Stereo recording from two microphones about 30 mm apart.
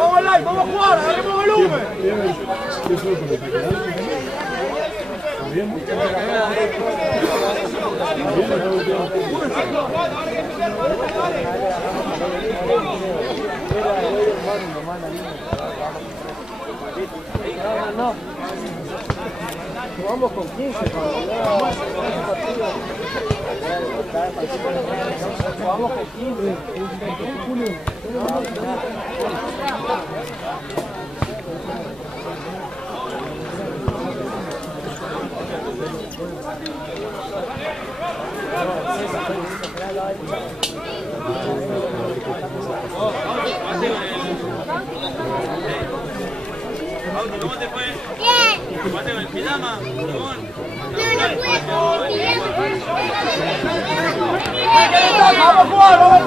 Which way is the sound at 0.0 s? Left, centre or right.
Right.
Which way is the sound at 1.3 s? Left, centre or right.
Right.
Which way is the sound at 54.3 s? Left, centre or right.
Right.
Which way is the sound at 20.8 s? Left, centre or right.
Centre.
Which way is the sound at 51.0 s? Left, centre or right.
Right.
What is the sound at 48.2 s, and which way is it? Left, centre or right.
A child's voice, right.